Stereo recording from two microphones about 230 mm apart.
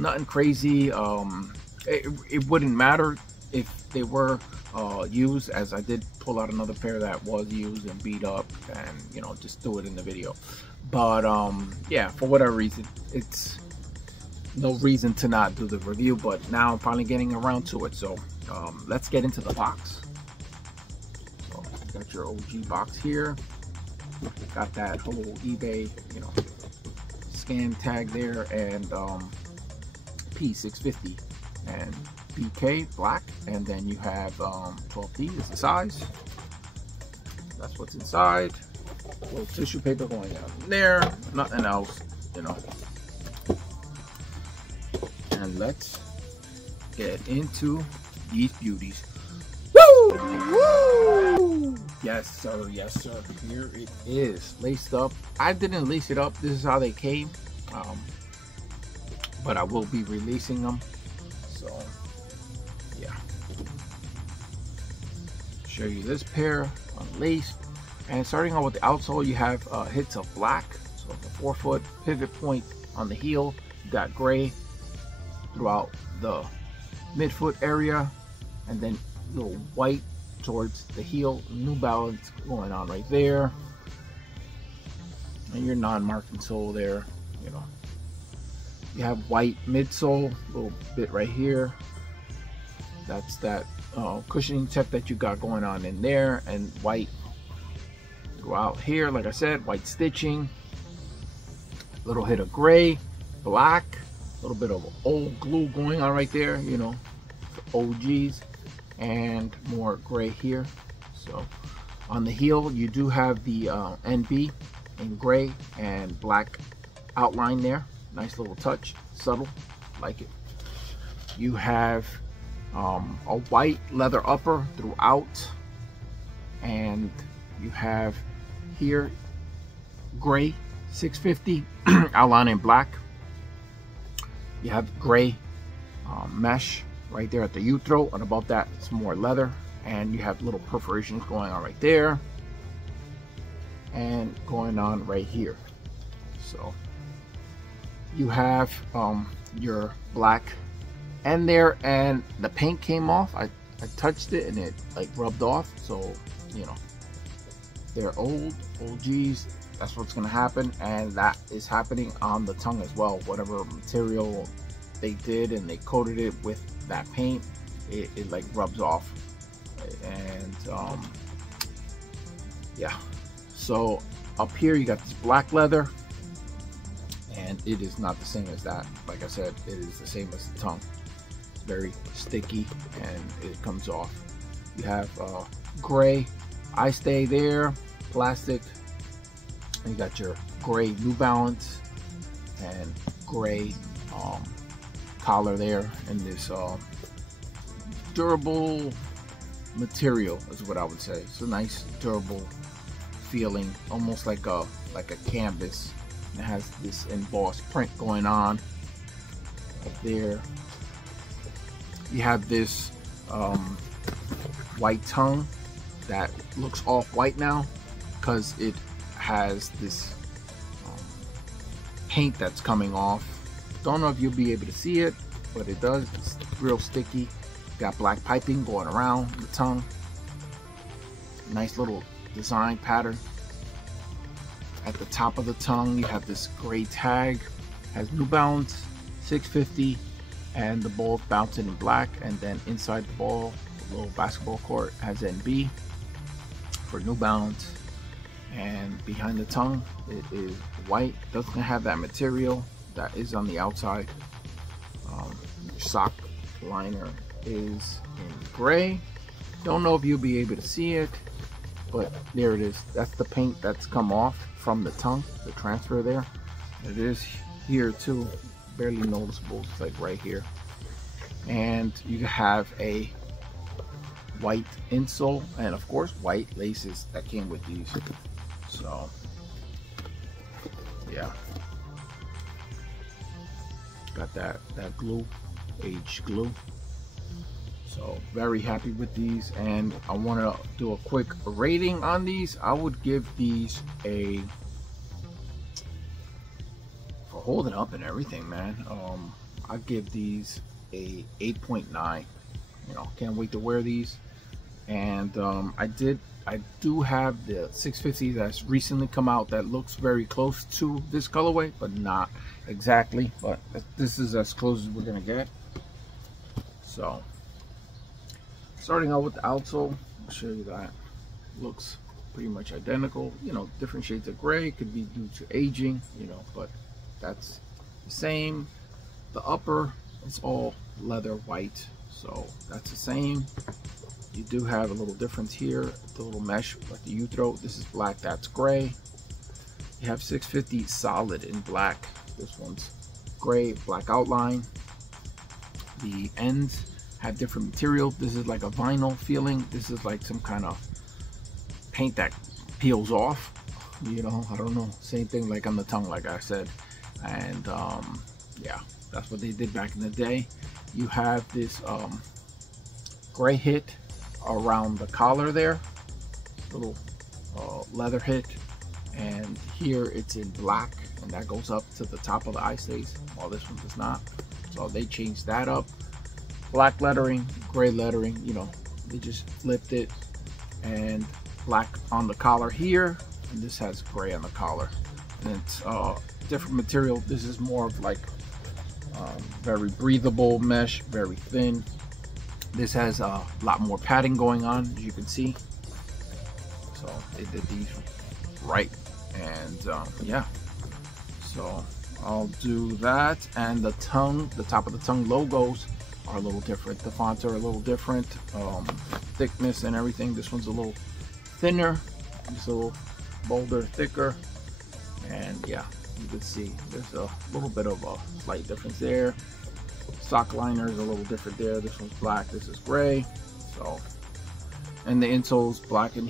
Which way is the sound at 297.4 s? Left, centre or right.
Centre.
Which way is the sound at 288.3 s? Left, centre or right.
Centre.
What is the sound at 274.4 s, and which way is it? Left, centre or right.
Speech, centre.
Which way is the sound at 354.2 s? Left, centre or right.
Centre.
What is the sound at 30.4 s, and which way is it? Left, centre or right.
Speech, centre.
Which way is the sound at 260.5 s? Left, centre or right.
Centre.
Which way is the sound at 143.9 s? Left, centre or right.
Centre.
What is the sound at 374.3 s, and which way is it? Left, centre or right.
Speech, centre.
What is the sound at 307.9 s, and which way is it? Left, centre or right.
Speech, centre.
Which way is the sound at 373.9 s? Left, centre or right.
Centre.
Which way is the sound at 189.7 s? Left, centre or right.
Centre.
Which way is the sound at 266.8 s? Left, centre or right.
Centre.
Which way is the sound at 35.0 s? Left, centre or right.
Centre.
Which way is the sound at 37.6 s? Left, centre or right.
Centre.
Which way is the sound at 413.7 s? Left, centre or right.
Centre.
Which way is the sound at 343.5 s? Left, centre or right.
Centre.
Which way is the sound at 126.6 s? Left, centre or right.
Centre.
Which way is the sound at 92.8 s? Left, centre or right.
Centre.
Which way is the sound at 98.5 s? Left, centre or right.
Centre.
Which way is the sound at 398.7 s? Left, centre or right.
Centre.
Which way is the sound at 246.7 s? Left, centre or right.
Centre.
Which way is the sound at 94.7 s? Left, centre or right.
Centre.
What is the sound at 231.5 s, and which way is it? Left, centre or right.
Speech, centre.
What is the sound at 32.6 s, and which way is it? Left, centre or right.
Speech, centre.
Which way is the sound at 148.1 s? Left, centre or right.
Centre.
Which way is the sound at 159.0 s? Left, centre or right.
Centre.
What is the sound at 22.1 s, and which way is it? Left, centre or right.
Speech, centre.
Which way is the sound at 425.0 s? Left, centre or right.
Centre.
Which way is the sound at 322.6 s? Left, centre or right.
Centre.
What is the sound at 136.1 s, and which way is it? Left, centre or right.
Speech, centre.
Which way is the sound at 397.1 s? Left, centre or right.
Centre.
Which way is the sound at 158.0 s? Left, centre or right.
Centre.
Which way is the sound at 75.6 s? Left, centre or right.
Centre.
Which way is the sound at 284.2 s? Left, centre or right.
Centre.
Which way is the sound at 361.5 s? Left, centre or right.
Centre.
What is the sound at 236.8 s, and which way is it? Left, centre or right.
Speech, centre.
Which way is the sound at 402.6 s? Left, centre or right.
Centre.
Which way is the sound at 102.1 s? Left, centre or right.
Centre.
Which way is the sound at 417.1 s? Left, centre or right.
Centre.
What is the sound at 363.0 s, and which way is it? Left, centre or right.
Typing, centre.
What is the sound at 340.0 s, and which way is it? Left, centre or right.
Speech, centre.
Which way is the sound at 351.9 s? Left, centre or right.
Centre.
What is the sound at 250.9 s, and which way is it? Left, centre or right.
Speech, centre.